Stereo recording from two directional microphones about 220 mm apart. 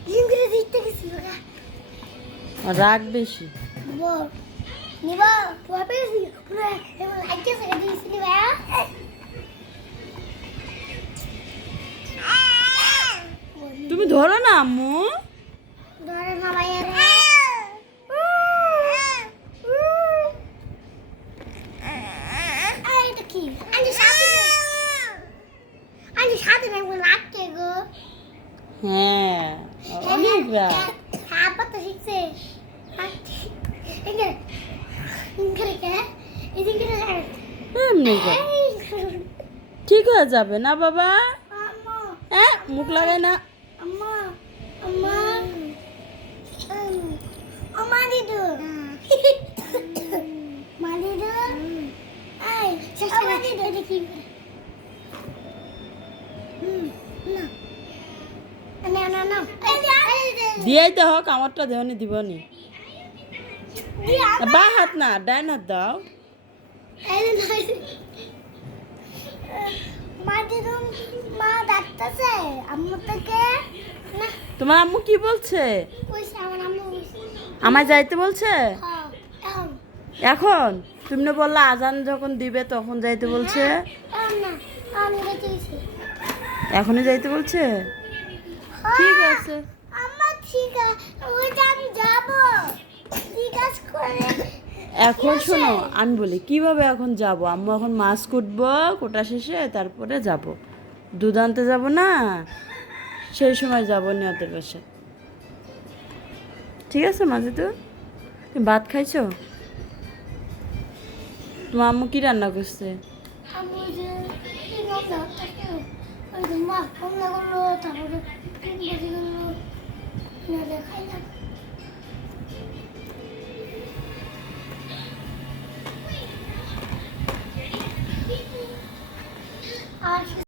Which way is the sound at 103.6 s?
25° right (ahead or behind).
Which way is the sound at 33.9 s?
10° right (ahead or behind).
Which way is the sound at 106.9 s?
10° right (ahead or behind).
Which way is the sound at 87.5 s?
10° right (ahead or behind).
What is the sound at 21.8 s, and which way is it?
Baby cry, 10° right (ahead or behind).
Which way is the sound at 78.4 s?
20° right (ahead or behind).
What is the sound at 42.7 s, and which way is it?
A woman's voice, 25° right (ahead or behind).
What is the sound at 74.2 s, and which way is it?
A woman's voice, 25° right (ahead or behind).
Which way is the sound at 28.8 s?
20° right (ahead or behind).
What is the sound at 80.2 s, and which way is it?
A man's voice, 10° right (ahead or behind).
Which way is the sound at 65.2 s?
30° right (ahead or behind).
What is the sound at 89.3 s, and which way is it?
A child's voice, 20° right (ahead or behind).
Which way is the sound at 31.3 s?
10° right (ahead or behind).